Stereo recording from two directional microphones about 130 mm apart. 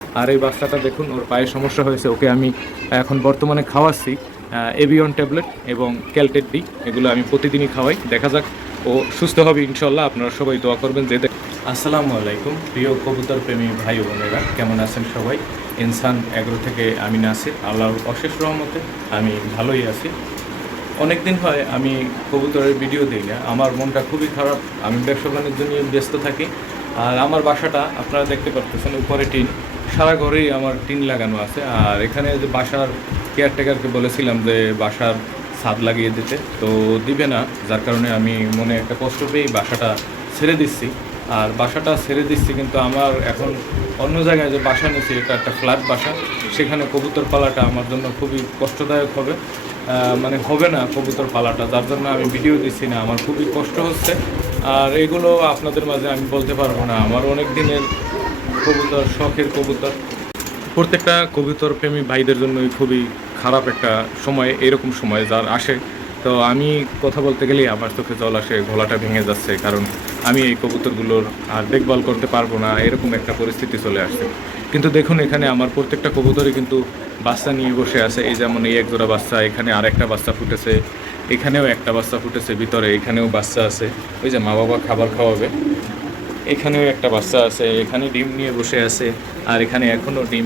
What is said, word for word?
আর এই বাচ্চাটা দেখুন, ওর পায়ে সমস্যা হয়েছে, ওকে আমি এখন বর্তমানে খাওয়াচ্ছি এভিয়ন ট্যাবলেট এবং ক্যালটেট ডি, এগুলো আমি প্রতিদিনই খাওয়াই। দেখা যাক ও সুস্থ হবে ইনশাল্লাহ। আপনারা সবাই দোয়া করবেন। যে আসসালামু আলাইকুম প্রিয় কবুতর প্রেমী ভাই বোনেরা, কেমন আছেন সবাই? ইনসান এগ্রো থেকে আমি নাসির, আল্লাহর অশেষ রহমতে আমি ভালোই আছি। অনেক দিন হয় আমি কবুতরের ভিডিও দিই না, আমার মনটা খুবই খারাপ। আমি ব্যবসা বাণিজ্য নিয়ে ব্যস্ত থাকি। আর আমার বাসাটা আপনারা দেখতে পাচ্ছেন, উপরে টিন, সারা ঘরেই আমার টিন লাগানো আছে। আর এখানে যে বাসার কেয়ারটেকারকে বলেছিলাম যে বাসার ছাদ লাগিয়ে দিতে, তো দিবে না, যার কারণে আমি মনে একটা কষ্ট পেয়েই বাসাটা ছেড়ে দিচ্ছি। আর বাসাটা ছেড়ে দিচ্ছি কিন্তু আমার এখন অন্য জায়গায় যে বাসা নিয়েছি, এটা একটা ফ্ল্যাট বাসা, সেখানে কবুতর পালাটা আমার জন্য খুবই কষ্টদায়ক হবে, মানে হবে না কবুতর পালাটা, যার জন্য আমি ভিডিও দিচ্ছি না। আমার খুবই কষ্ট হচ্ছে। আর এগুলো আপনাদের মাঝে আমি বলতে পারবো না, আমার অনেক দিনের কবুতর, শখের কবুতর। প্রত্যেকটা কবুতর প্রেমী ভাইদের জন্যই খুবই খারাপ একটা সময়, এরকম সময় যার আসে। তো আমি কথা বলতে গেলেই আমার চোখে জল আসে, গলাটা ভেঙে যাচ্ছে, কারণ আমি এই কবুতরগুলোর আর দেখভাল করতে পারবো না, এরকম একটা পরিস্থিতি চলে আসছে। কিন্তু দেখুন, এখানে আমার প্রত্যেকটা কবুতরই কিন্তু বাচ্চা নিয়ে বসে আছে। এই যেমন এই এক জোড়া বাচ্চা, এখানে আর একটা বাচ্চা ফুটেছে, এখানেও একটা বাচ্চা ফুটেছে ভিতরে, এখানেও বাচ্চা আছে, ওই যে মা বাবা খাবার খাওয়াবে, এখানেও একটা বাচ্চা আছে, এখানে ডিম নিয়ে বসে আছে, আর এখানে এখনও ডিম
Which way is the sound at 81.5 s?
Centre (ahead or behind).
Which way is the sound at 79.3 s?
15° left (ahead or behind).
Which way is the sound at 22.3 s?
5° left (ahead or behind).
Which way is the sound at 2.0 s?
20° left (ahead or behind).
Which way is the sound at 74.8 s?
10° left (ahead or behind).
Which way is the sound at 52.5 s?
Centre (ahead or behind).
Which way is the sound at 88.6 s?
10° right (ahead or behind).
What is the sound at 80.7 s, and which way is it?
Speech, 25° left (ahead or behind).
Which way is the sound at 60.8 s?
10° left (ahead or behind).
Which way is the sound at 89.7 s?
10° left (ahead or behind).